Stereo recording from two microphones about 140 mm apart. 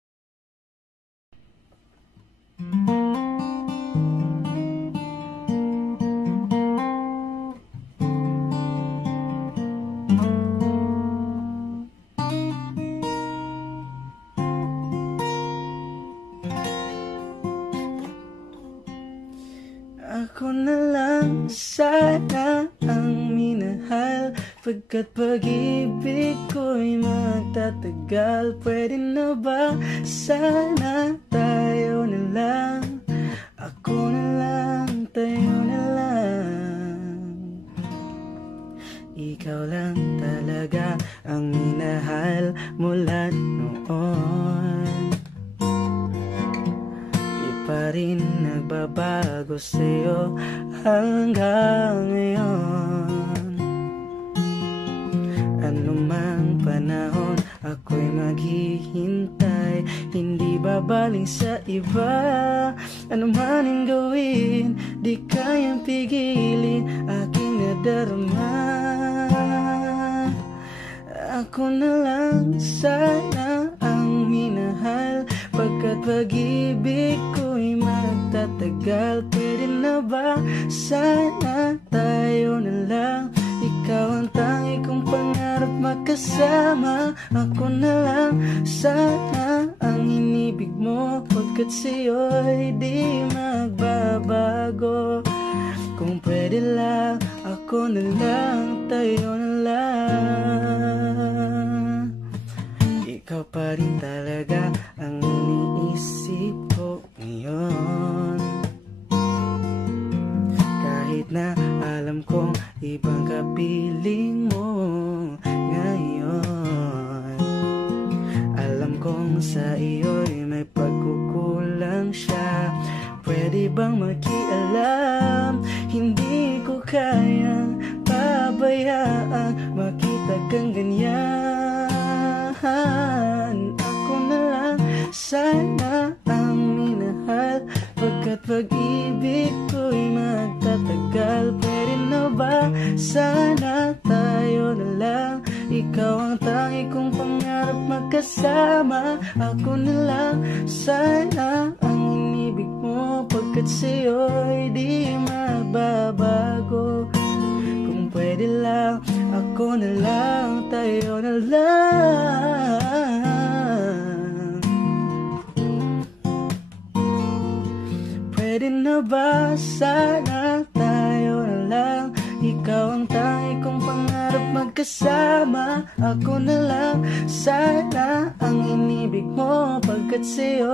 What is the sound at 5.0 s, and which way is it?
Music, 35° left (ahead or behind).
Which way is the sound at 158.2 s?
Centre (ahead or behind).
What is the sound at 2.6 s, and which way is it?
Music, 30° left (ahead or behind).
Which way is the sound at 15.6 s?
35° left (ahead or behind).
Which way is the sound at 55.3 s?
5° right (ahead or behind).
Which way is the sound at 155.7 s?
Centre (ahead or behind).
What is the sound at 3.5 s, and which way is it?
Music, 35° left (ahead or behind).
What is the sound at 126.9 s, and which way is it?
Music, 5° right (ahead or behind).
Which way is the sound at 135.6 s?
Centre (ahead or behind).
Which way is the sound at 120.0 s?
Centre (ahead or behind).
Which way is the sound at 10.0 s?
40° left (ahead or behind).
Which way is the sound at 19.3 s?
Centre (ahead or behind).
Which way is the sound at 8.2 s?
15° left (ahead or behind).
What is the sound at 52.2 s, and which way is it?
Music, centre (ahead or behind).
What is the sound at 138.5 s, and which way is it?
Music, centre (ahead or behind).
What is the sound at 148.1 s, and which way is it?
Music, 10° left (ahead or behind).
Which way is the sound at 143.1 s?
Centre (ahead or behind).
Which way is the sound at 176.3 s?
Centre (ahead or behind).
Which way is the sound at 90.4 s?
Centre (ahead or behind).